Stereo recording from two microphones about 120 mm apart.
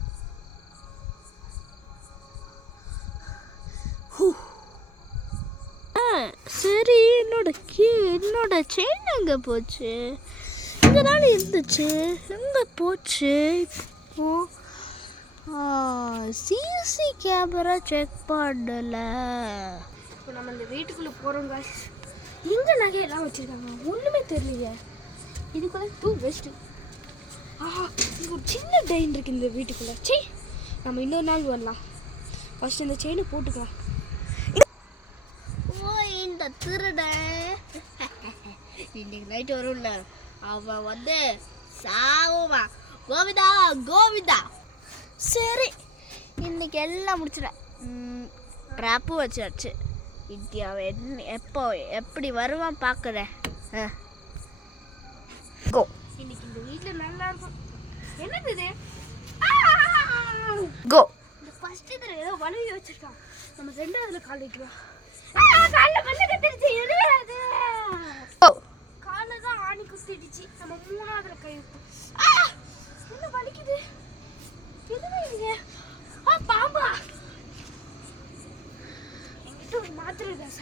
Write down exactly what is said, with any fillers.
சரி, என்னோட கீ என்னோட செயின் எங்கே போச்சு? இங்கே தானே இருந்துச்சு, எங்கே போச்சு? இப்போ சிசி கேமரா செக் பண்ணல. இப்போ நம்ம இந்த வீட்டுக்குள்ளே போகிறோங்க. எங்கே நகையெல்லாம் வச்சுருக்காங்க ஒன்றுமே தெரியலையே. இதுக்குள்ளே டூ பெஸ்ட்டு. ஆஹா, இது ஒரு சின்ன டைன் இருக்குது இந்த வீட்டுக்குள்ளே. சீ, நம்ம இன்னொரு நாள் வரலாம். ஃபஸ்ட்டு இந்த செயினை போட்டுக்கலாம். இந்த திருடன் இன்னைக்கு நைட்டு வரும்ல, அவன் வந்து சாவுமா. கோவிந்தா கோவிந்தா. சரி, இன்னைக்கு எல்லாம் முடிச்சிடேன். ட்ராப்பும் வச்சாச்சு. இந்தியா என்ன எப்போ எப்படி வருவான் பார்க்குறேன். கோ, இன்னைக்கு இந்த வீட்டில் நல்லா இருக்கும். என்னது இது? கோ. இந்த ஃபர்ஸ்ட் இதில் ஏதோ வலுவி வச்சிருக்கான். நம்ம ரெண்டாவதுல கால் வைக்கலாம். காலில் தான் ஆணி குத்திடுச்சு. நம்ம மூணாவதுல கை என்ன வலிக்குது? எதுவுமே பாம்பா என்கிட்ட ஒரு மாத்திரை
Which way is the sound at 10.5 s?
30° left (ahead or behind).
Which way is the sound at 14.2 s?
60° left (ahead or behind).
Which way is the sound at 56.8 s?
15° left (ahead or behind).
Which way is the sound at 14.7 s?
45° left (ahead or behind).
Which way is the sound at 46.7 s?
10° right (ahead or behind).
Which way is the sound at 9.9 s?
5° right (ahead or behind).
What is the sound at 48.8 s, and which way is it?
Speech, 10° right (ahead or behind).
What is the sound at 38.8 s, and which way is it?
Speech, 45° left (ahead or behind).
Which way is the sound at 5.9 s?
Centre (ahead or behind).